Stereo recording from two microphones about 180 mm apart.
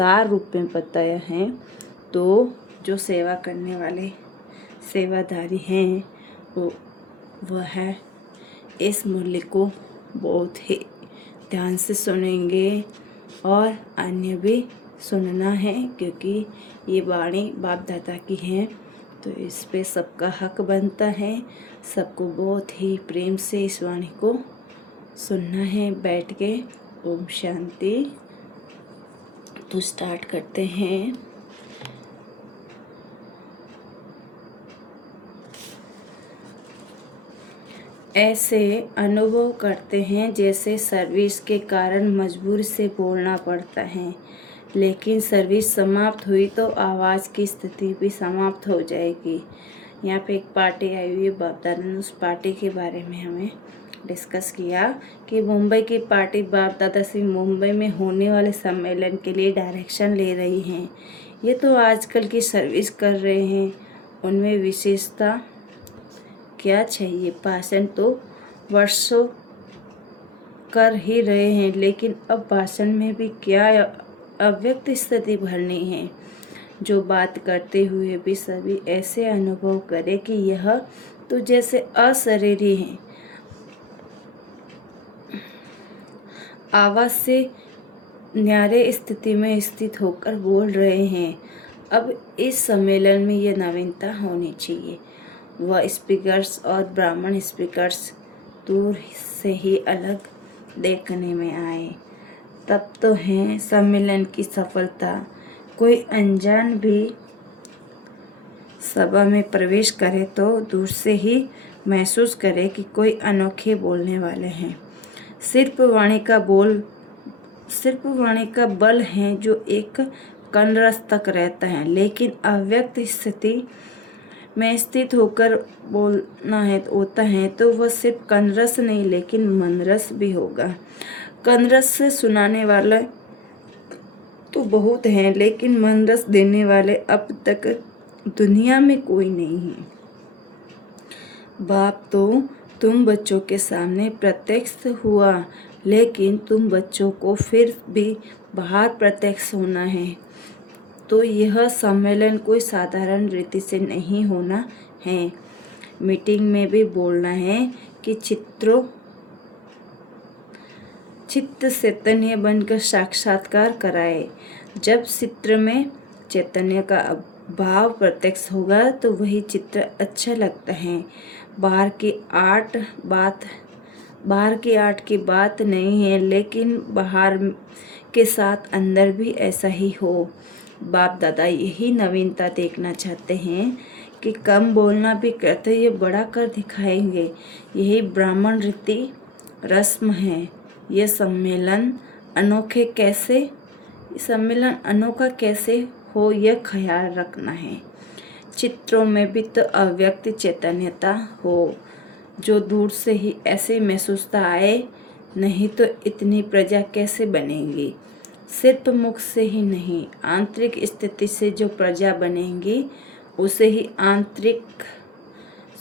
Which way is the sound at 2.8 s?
60° left (ahead or behind).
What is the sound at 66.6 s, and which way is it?
A woman's voice, 65° left (ahead or behind).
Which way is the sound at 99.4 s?
65° left (ahead or behind).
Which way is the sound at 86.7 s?
60° left (ahead or behind).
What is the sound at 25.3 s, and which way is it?
A woman's voice, 60° left (ahead or behind).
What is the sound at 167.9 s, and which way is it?
A woman's voice, 65° left (ahead or behind).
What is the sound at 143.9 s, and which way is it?
A woman's voice, 65° left (ahead or behind).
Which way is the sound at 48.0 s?
60° left (ahead or behind).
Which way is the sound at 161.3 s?
65° left (ahead or behind).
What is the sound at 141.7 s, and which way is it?
A woman's voice, 65° left (ahead or behind).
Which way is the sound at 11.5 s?
60° left (ahead or behind).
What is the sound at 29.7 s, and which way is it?
Speech, 35° left (ahead or behind).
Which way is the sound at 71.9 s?
60° left (ahead or behind).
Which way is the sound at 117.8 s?
75° left (ahead or behind).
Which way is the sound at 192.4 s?
65° left (ahead or behind).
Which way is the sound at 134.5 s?
60° left (ahead or behind).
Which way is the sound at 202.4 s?
70° left (ahead or behind).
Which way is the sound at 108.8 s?
80° left.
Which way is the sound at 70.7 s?
65° left (ahead or behind).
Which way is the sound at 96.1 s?
60° left (ahead or behind).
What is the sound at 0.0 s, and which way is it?
Speech, 25° left (ahead or behind).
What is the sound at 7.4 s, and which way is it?
A woman's voice, 70° left (ahead or behind).